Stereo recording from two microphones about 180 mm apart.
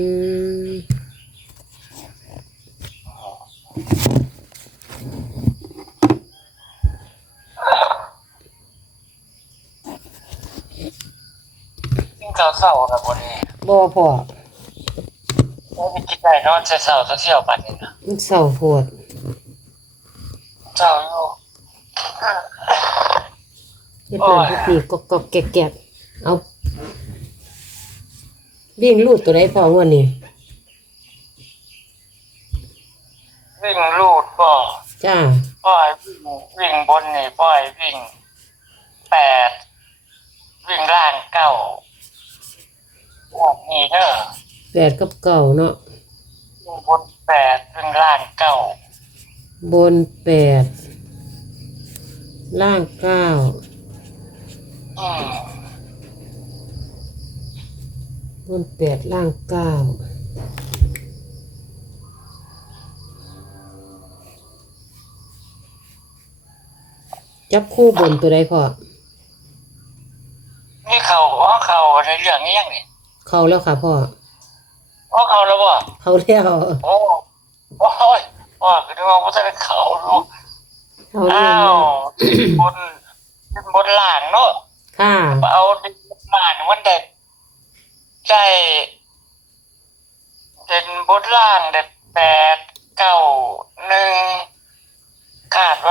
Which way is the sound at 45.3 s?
80° right.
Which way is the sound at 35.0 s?
30° right (ahead or behind).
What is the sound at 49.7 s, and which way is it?
Speech, 70° right (ahead or behind).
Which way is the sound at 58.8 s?
15° right (ahead or behind).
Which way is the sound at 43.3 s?
10° right (ahead or behind).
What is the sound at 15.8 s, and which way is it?
A man's voice, 5° right (ahead or behind).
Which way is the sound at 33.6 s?
10° right (ahead or behind).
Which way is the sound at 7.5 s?
5° right (ahead or behind).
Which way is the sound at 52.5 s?
30° right (ahead or behind).